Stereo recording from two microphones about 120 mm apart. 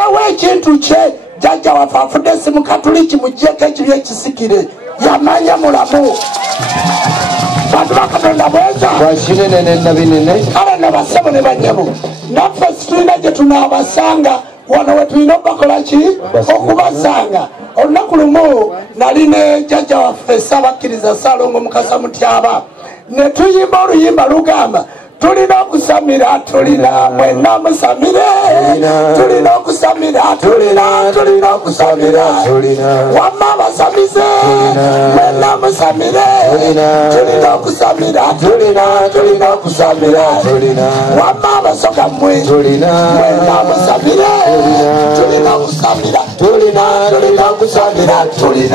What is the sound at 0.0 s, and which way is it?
A man's voice, 15° left (ahead or behind).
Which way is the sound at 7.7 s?
15° left (ahead or behind).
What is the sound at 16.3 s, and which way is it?
A man's voice, 5° left (ahead or behind).